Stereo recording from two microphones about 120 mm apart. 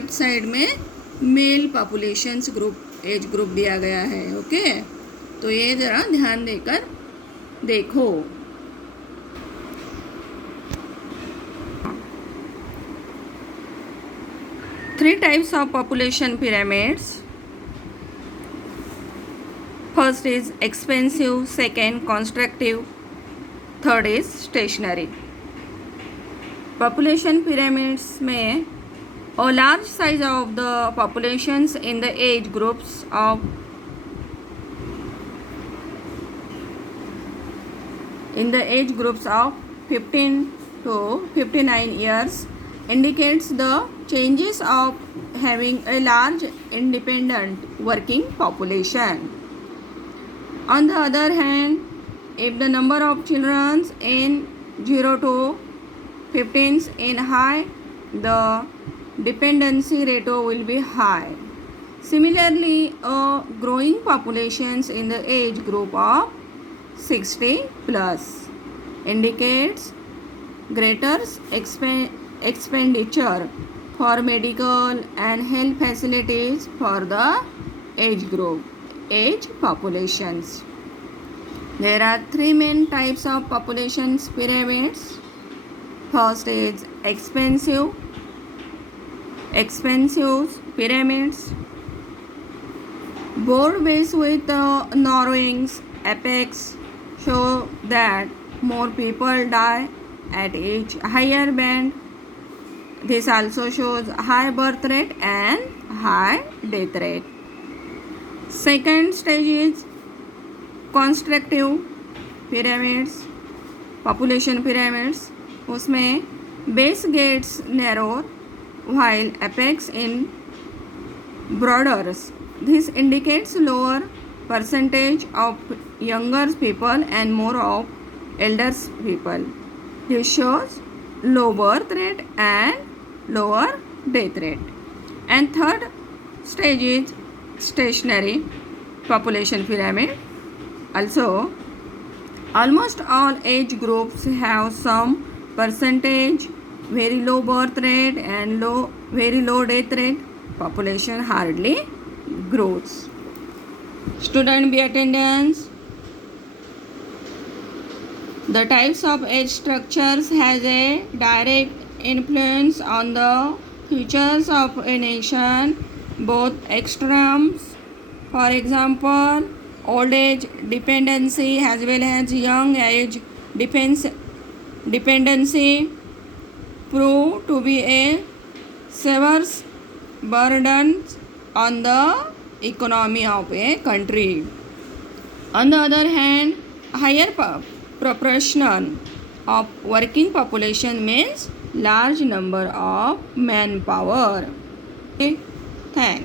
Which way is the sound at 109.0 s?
20° right (ahead or behind).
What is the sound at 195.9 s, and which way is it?
Speech, 35° right (ahead or behind).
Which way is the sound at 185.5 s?
30° right (ahead or behind).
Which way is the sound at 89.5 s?
20° right (ahead or behind).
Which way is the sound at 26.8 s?
20° right (ahead or behind).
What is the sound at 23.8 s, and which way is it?
A woman's voice, 5° right (ahead or behind).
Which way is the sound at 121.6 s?
20° right (ahead or behind).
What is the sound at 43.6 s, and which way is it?
A woman's voice, 30° right (ahead or behind).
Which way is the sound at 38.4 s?
20° right (ahead or behind).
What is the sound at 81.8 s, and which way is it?
Speech, 25° right (ahead or behind).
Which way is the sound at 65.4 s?
30° right (ahead or behind).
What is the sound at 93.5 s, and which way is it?
A woman's voice, 25° right (ahead or behind).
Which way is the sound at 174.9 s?
40° right (ahead or behind).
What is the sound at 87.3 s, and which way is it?
A woman's voice, 25° right (ahead or behind).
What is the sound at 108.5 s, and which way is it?
Speech, 15° right (ahead or behind).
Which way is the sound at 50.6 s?
30° right (ahead or behind).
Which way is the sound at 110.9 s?
20° right (ahead or behind).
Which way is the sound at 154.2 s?
30° right (ahead or behind).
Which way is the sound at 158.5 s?
35° right (ahead or behind).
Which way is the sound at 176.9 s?
40° right (ahead or behind).